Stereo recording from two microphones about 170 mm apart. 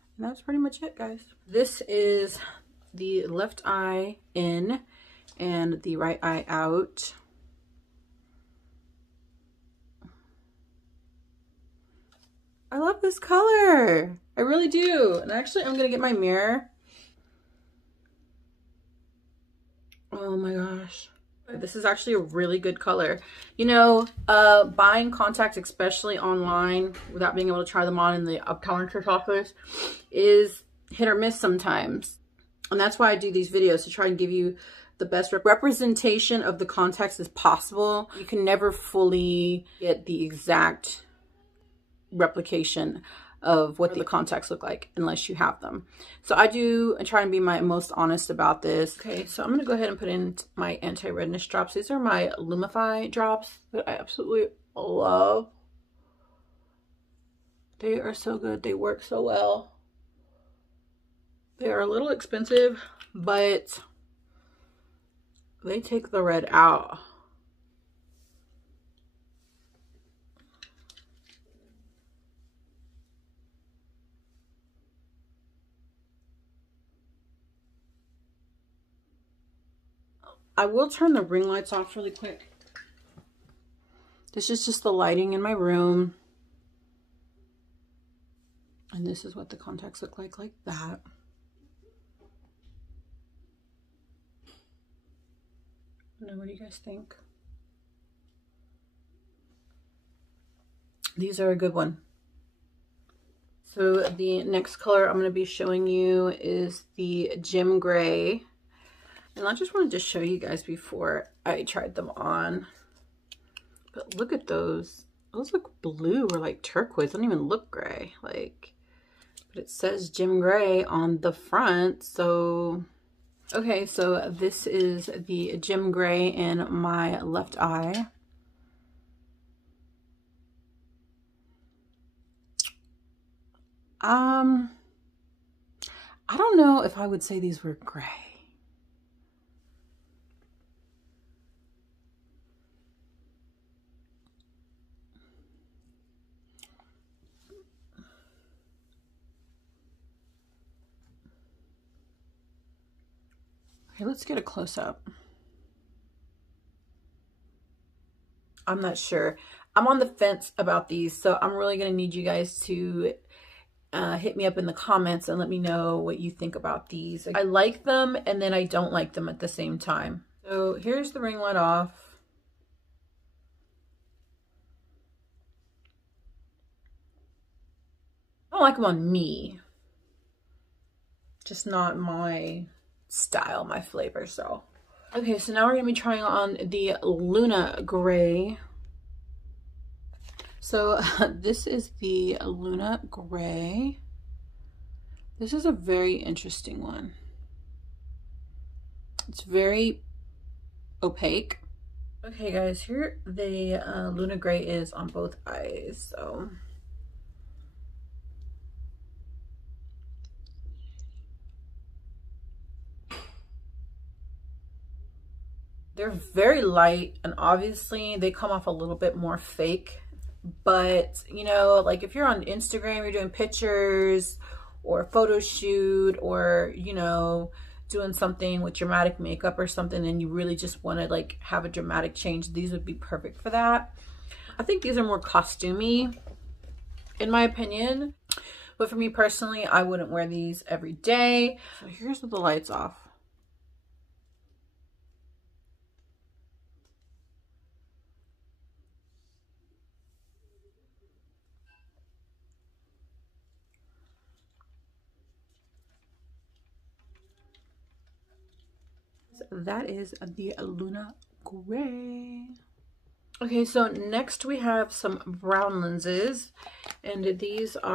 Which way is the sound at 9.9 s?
15° right (ahead or behind).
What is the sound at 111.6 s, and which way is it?
Speech, 10° right (ahead or behind).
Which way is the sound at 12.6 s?
10° right (ahead or behind).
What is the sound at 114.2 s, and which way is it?
Speech, 5° right (ahead or behind).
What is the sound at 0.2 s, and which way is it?
Speech, 15° right (ahead or behind).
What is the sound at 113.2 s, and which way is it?
Chewing, 30° right (ahead or behind).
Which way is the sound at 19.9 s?
10° right (ahead or behind).